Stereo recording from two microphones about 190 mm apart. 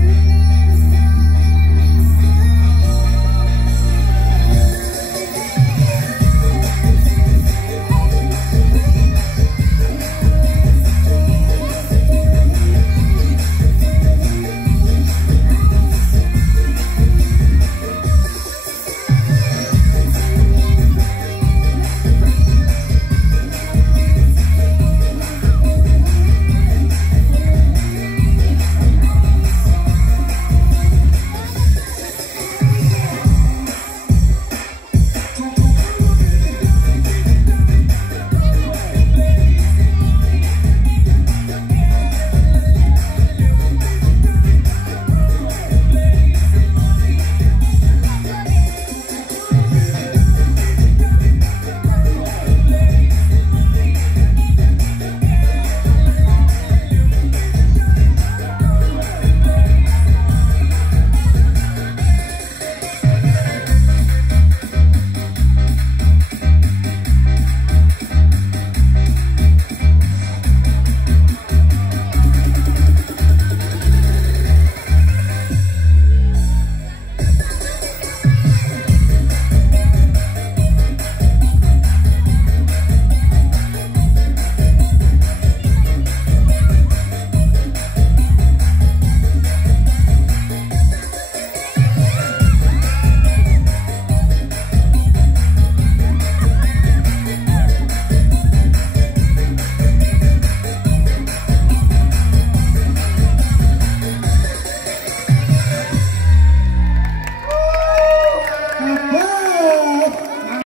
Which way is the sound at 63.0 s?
60° right (ahead or behind).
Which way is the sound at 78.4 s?
60° right (ahead or behind).